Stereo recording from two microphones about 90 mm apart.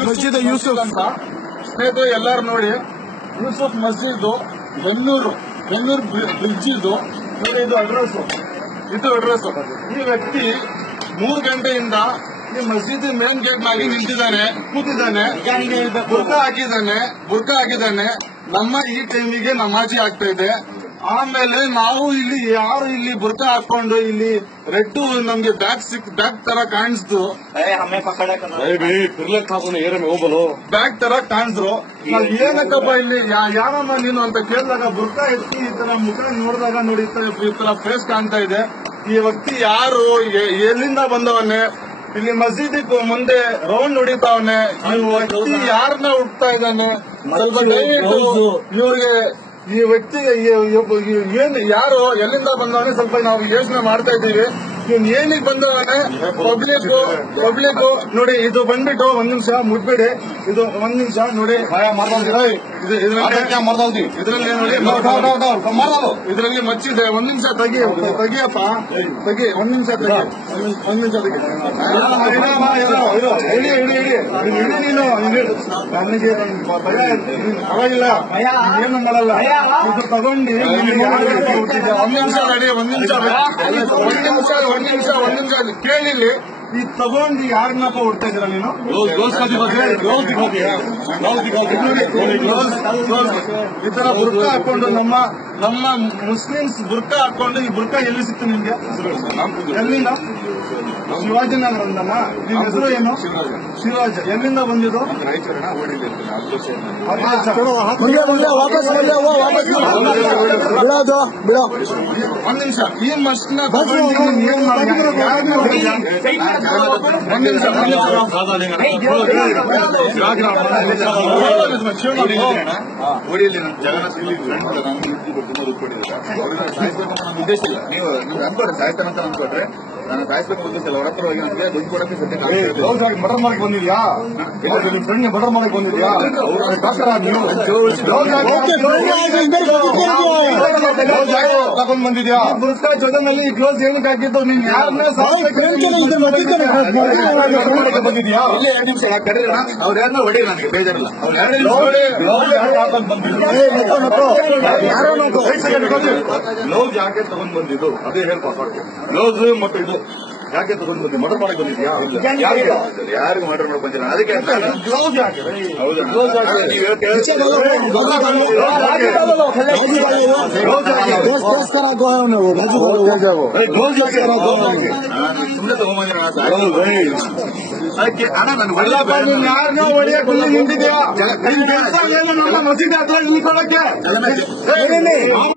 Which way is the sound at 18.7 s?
Centre (ahead or behind).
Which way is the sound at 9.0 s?
Centre (ahead or behind).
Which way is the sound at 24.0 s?
5° left (ahead or behind).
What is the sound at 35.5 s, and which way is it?
Speech, centre (ahead or behind).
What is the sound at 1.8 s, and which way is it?
A man's voice, centre (ahead or behind).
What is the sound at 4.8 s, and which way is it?
Speech, 85° left.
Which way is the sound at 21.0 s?
Centre (ahead or behind).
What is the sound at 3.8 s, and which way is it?
Speech, 45° left (ahead or behind).